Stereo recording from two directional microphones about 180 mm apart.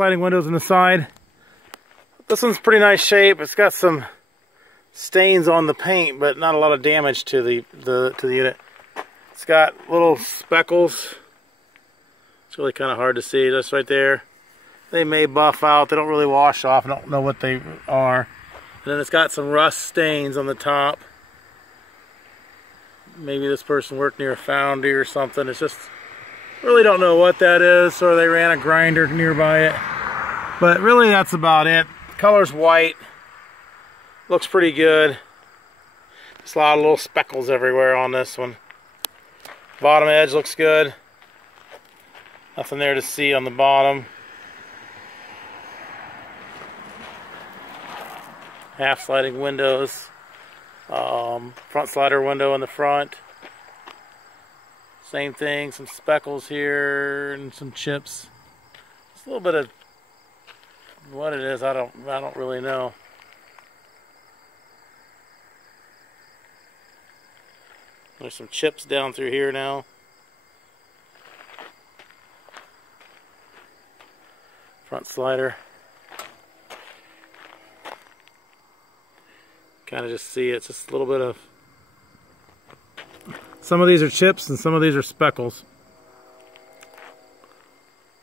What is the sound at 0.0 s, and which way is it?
Speech, 10° right (ahead or behind).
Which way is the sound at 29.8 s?
35° right (ahead or behind).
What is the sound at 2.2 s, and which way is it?
Speech, 15° right (ahead or behind).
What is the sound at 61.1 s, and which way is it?
Speech, 5° right (ahead or behind).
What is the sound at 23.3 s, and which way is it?
Speech, centre (ahead or behind).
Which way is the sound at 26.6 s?
Centre (ahead or behind).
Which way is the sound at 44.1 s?
50° right (ahead or behind).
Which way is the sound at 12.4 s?
5° right (ahead or behind).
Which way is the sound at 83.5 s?
15° right (ahead or behind).